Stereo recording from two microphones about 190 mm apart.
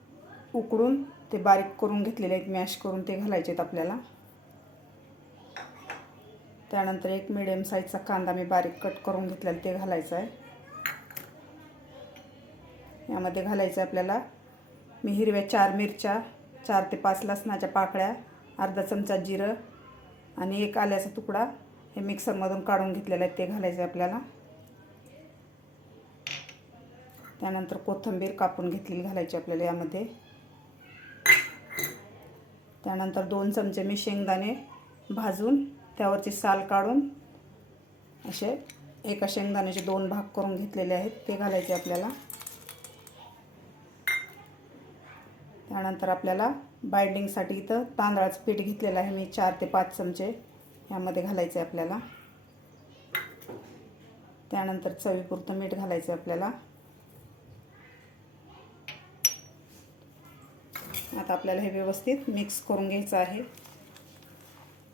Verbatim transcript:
उकडून ते बारीक करून घेतलेले आहेत, मॅश करून ते घालायचे आहेत आपल्याला. त्यानंतर एक मिडियम साईजचा कांदा मी बारीक कट करून घेतलेला ते घालायचा आहे. यामध्ये घालायचं आहे आपल्याला मी हिरव्या चार मिरच्या, चार ते पाच लसणाच्या पाकळ्या, अर्धा चमचा जिरं आणि एक आल्याचा तुकडा हे मिक्सरमधून काढून घेतलेलं आहे ते घालायचं आहे आपल्याला. त्यानंतर कोथिंबीर कापून घेतलेली घालायची आपल्याला यामध्ये. त्यानंतर दोन चमचे मी शेंगदाणे भाजून त्यावरची साल काढून असे एका शेंगदाण्याचे दोन भाग करून घेतलेले आहेत ते घालायचे आपल्याला. त्यानंतर आपल्याला बाइंडिंगसाठी इथं तांदळाचं पीठ घेतलेलं आहे मी चार ते पाच चमचे यामध्ये घालायचं आहे आपल्याला. त्यानंतर चवीपुरतं मीठ घालायचं आहे आपल्याला. आता आपल्याला हे व्यवस्थित मिक्स करून घ्यायचं आहे.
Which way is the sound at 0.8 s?
15° left (ahead or behind).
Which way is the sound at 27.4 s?
25° left (ahead or behind).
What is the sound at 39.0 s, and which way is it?
A woman's voice, 20° left (ahead or behind).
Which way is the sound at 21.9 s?
15° left (ahead or behind).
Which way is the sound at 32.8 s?
25° left (ahead or behind).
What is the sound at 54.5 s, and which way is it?
A woman's voice, 25° left (ahead or behind).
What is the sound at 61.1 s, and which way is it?
Speech, 45° left (ahead or behind).